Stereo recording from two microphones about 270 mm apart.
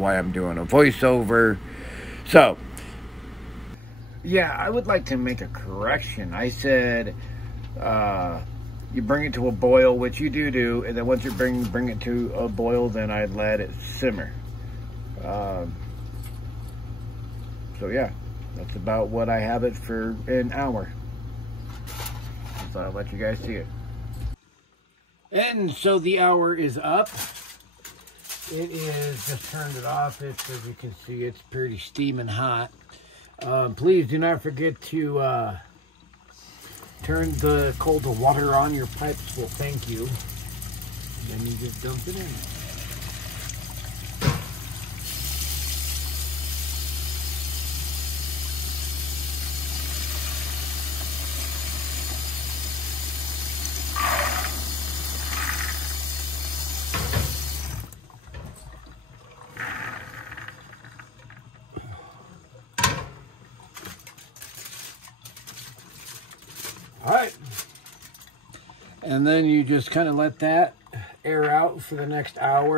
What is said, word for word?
why I'm doing a voiceover. So, yeah, I would like to make a correction. I said, uh, you bring it to a boil, which you do do, and then once you bring bring it to a boil, then I let it simmer. Um, so yeah, that's about what I have it for an hour. So I'll let you guys see it. And so the hour is up. It is, just turned it off. It's, as you can see, it's pretty steaming hot. Um, please do not forget to uh, turn the cold water on. Your pipes will thank you. Then you just dump it in. Alright, and then you just kind of let that air out for the next hour.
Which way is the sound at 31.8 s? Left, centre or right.
Right.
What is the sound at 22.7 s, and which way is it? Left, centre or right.
Speech, centre.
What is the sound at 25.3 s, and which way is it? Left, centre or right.
Speech, right.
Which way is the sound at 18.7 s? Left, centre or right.
Centre.